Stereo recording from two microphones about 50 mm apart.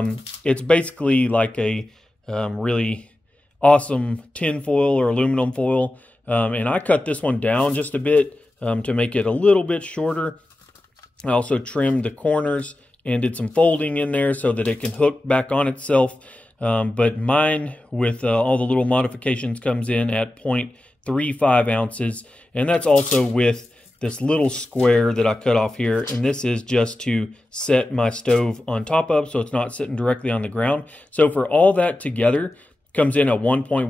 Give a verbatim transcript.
Um, it's basically like a um, really awesome tin foil or aluminum foil. Um, and I cut this one down just a bit um, to make it a little bit shorter. I also trimmed the corners and did some folding in there so that it can hook back on itself. Um, but mine, with uh, all the little modifications, comes in at zero point three five ounces. And that's also with this little square that I cut off here. And this is just to set my stove on top of, so it's not sitting directly on the ground. So for all that together, comes in at one point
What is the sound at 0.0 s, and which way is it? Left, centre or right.
Speech, left.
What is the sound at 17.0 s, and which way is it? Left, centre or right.
Speech, left.